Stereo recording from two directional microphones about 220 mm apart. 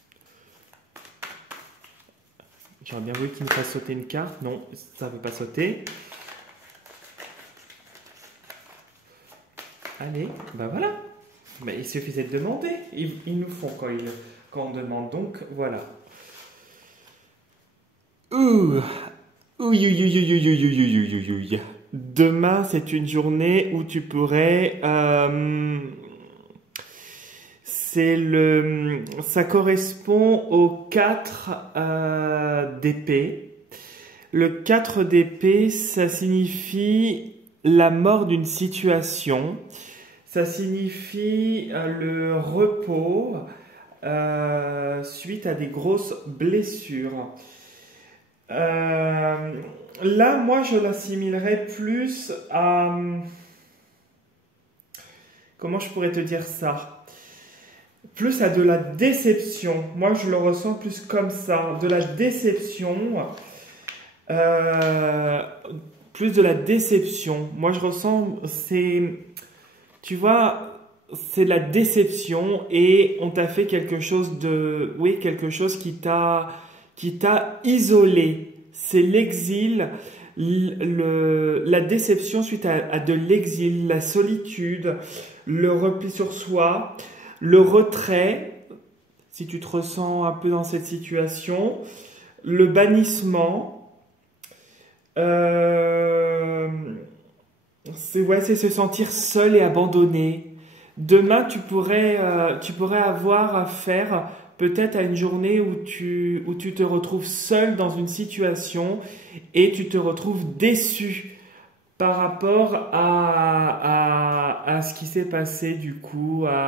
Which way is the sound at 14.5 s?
50° right (ahead or behind).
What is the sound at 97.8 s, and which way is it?
Speech, 35° right (ahead or behind).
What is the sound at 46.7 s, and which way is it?
Speech, 40° right (ahead or behind).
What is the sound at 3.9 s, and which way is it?
Speech, 40° right (ahead or behind).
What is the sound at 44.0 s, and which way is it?
Speech, 45° right (ahead or behind).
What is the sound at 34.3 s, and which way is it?
Speech, 40° right (ahead or behind).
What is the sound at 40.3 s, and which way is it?
Speech, 45° right (ahead or behind).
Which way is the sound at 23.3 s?
30° right (ahead or behind).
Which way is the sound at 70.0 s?
35° right (ahead or behind).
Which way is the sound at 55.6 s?
40° right (ahead or behind).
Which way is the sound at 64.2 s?
40° right (ahead or behind).